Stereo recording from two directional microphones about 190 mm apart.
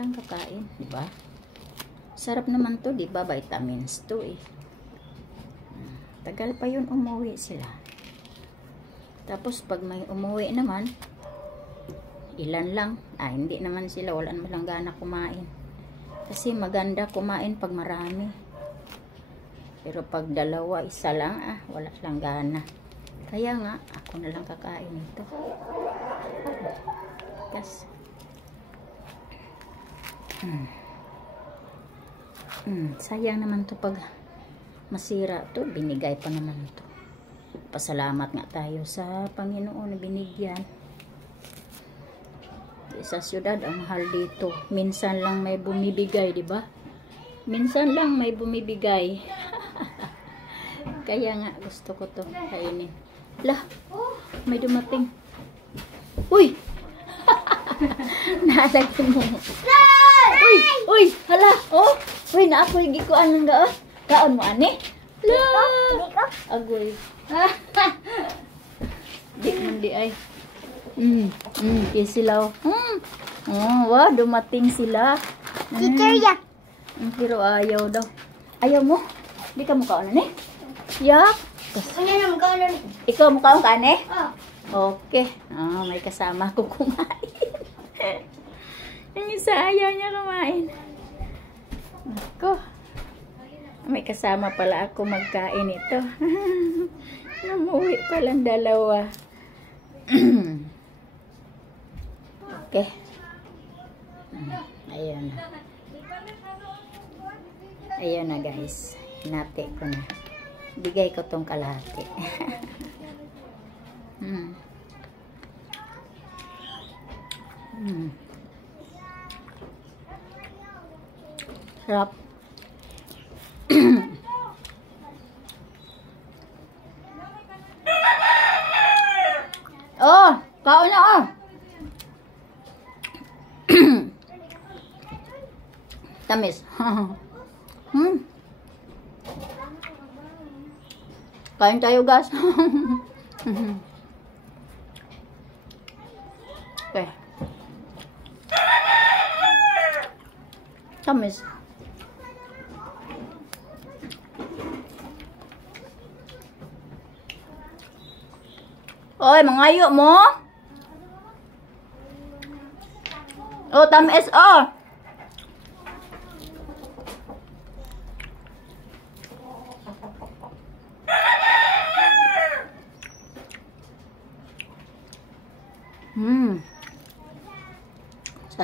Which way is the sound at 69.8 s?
25° left (ahead or behind).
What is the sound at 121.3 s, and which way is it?
Bird, 10° left (ahead or behind).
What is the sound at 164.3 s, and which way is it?
Speech, 10° left (ahead or behind).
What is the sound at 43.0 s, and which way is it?
A woman's voice, 15° left (ahead or behind).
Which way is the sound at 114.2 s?
20° left (ahead or behind).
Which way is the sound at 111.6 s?
15° left (ahead or behind).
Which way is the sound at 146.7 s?
10° left (ahead or behind).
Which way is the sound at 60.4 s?
25° left (ahead or behind).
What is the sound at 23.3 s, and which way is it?
A woman's voice, 15° left (ahead or behind).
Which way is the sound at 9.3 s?
20° left (ahead or behind).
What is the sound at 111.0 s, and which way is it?
A child's voice, 15° left (ahead or behind).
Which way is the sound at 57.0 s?
25° left (ahead or behind).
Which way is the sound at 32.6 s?
10° left (ahead or behind).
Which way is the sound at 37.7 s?
20° left (ahead or behind).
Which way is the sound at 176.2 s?
15° left (ahead or behind).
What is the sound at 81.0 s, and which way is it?
Speech, 20° left (ahead or behind).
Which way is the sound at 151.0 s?
10° left (ahead or behind).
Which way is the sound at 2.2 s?
25° left (ahead or behind).